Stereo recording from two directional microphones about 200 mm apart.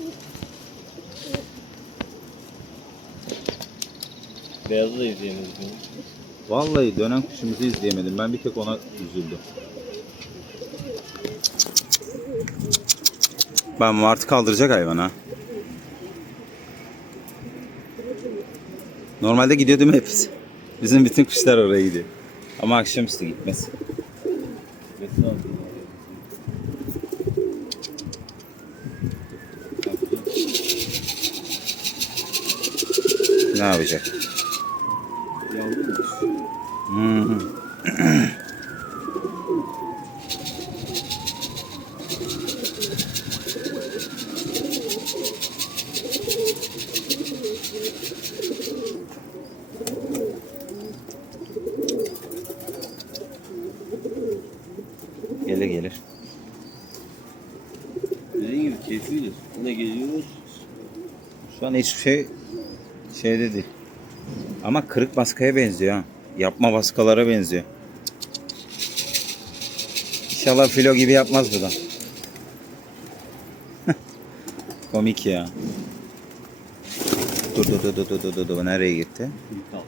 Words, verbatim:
Beyazı da izleyemedik mi? Vallahi dönen kuşumuzu izleyemedim. Ben bir tek ona üzüldüm. Ben martı kaldıracak hayvana. Normalde gidiyor değil mi hepsi? Bizim bütün kuşlar oraya gidiyor. Ama akşamüstü gitmez. Ne yapacak? Hmm. Gelir gelir. Dediğim gibi keyiflidir. Ne geliyoruz? Şu an hiçbir şey şeyde değil. Ama kırık baskaya benziyor ha. Yapma baskalara benziyor. İnşallah filo gibi yapmaz bu da. Komik ya. Dur dur dur dur dur dur dur. Nereye gitti?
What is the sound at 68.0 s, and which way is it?
Bird, 60° left (ahead or behind).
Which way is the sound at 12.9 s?
5° right (ahead or behind).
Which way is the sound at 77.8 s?
10° left (ahead or behind).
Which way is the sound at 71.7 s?
55° left (ahead or behind).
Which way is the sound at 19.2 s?
10° left (ahead or behind).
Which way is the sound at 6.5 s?
5° left (ahead or behind).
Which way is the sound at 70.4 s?
15° left (ahead or behind).